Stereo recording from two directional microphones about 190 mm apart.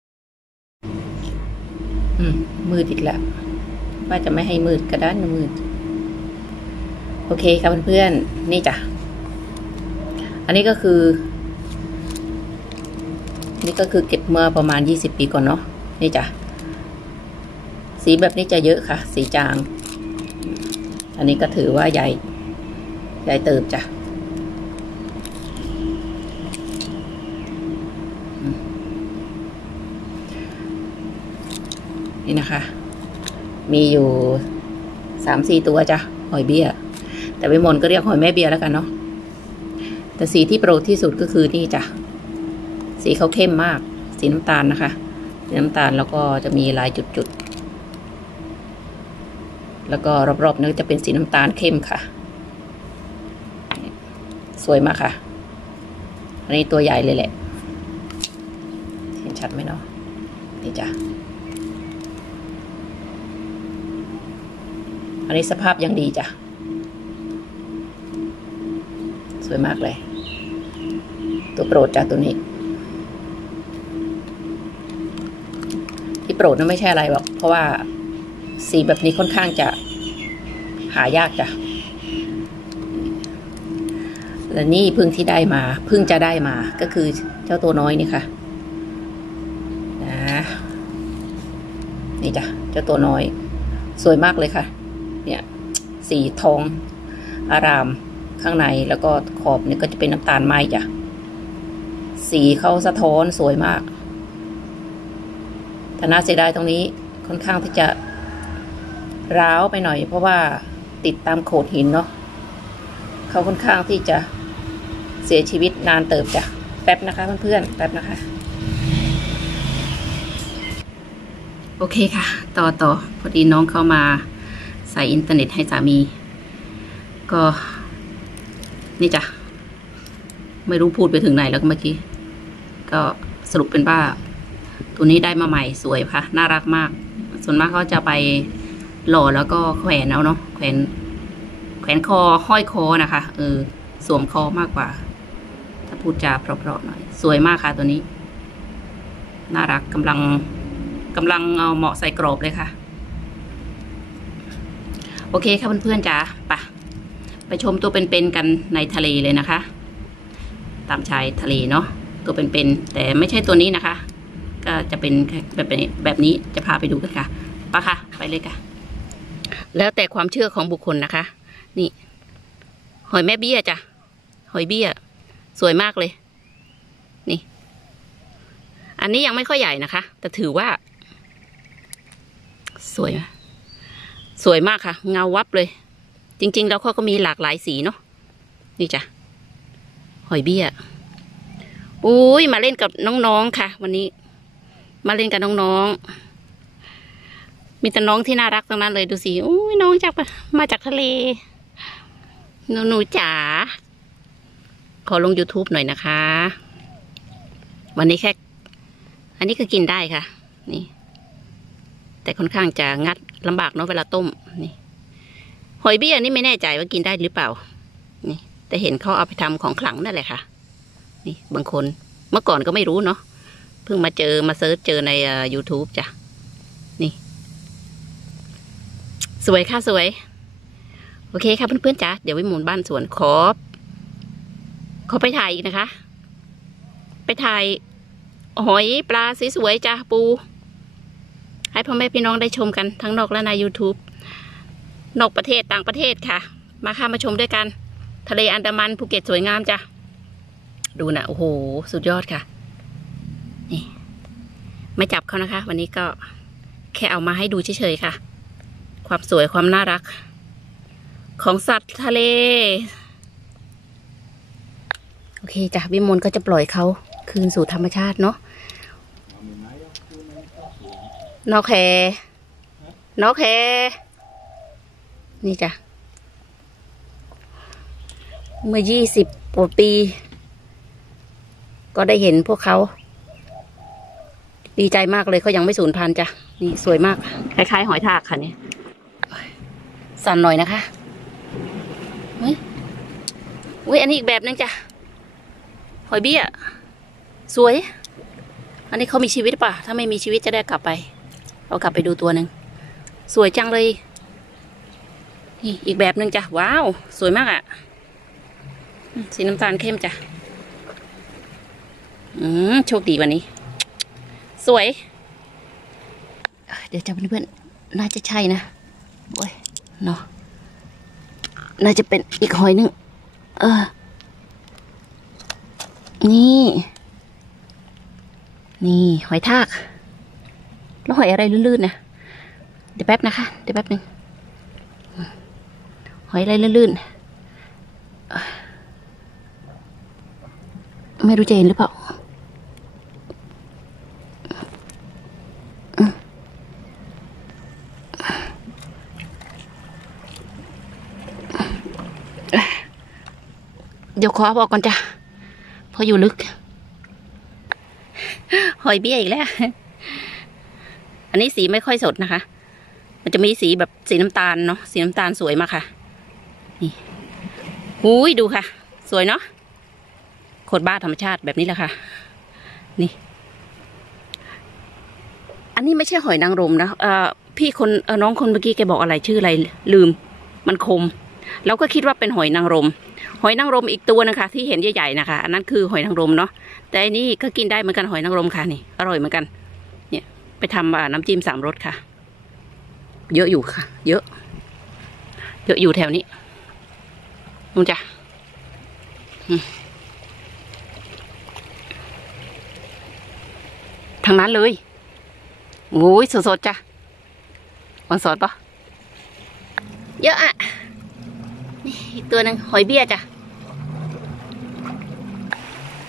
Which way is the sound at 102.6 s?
Centre (ahead or behind).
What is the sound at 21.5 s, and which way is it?
Speech, 5° left (ahead or behind).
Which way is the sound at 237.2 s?
Centre (ahead or behind).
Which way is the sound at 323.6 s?
20° left (ahead or behind).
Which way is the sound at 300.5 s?
Centre (ahead or behind).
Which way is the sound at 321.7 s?
10° left (ahead or behind).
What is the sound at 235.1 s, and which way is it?
Speech, centre (ahead or behind).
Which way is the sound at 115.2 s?
Centre (ahead or behind).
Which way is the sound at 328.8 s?
5° left (ahead or behind).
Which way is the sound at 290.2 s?
Centre (ahead or behind).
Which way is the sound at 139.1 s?
Centre (ahead or behind).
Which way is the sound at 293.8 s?
Centre (ahead or behind).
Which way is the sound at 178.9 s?
Centre (ahead or behind).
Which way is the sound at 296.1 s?
Centre (ahead or behind).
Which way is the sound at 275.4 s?
5° left (ahead or behind).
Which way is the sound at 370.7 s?
5° left (ahead or behind).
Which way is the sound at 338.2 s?
5° left (ahead or behind).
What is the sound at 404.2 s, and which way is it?
Speech, 10° left (ahead or behind).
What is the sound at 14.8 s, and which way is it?
Speech, 40° left (ahead or behind).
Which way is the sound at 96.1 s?
Centre (ahead or behind).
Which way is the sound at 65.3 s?
5° left (ahead or behind).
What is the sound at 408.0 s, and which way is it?
Speech, 10° left (ahead or behind).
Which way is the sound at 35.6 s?
Centre (ahead or behind).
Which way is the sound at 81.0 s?
Centre (ahead or behind).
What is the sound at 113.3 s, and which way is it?
Speech, centre (ahead or behind).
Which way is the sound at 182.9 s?
Centre (ahead or behind).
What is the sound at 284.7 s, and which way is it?
Speech, 10° left (ahead or behind).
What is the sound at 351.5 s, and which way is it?
Boat, centre (ahead or behind).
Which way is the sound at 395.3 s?
5° left (ahead or behind).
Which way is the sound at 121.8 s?
Centre (ahead or behind).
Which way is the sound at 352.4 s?
5° right (ahead or behind).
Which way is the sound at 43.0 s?
Centre (ahead or behind).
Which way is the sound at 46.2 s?
5° right (ahead or behind).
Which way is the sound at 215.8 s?
Centre (ahead or behind).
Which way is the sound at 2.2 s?
Centre (ahead or behind).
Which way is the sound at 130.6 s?
Centre (ahead or behind).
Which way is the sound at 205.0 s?
Centre (ahead or behind).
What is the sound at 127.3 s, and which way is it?
Speech, centre (ahead or behind).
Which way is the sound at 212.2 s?
Centre (ahead or behind).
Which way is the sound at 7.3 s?
Centre (ahead or behind).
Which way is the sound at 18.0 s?
5° left (ahead or behind).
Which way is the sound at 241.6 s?
Centre (ahead or behind).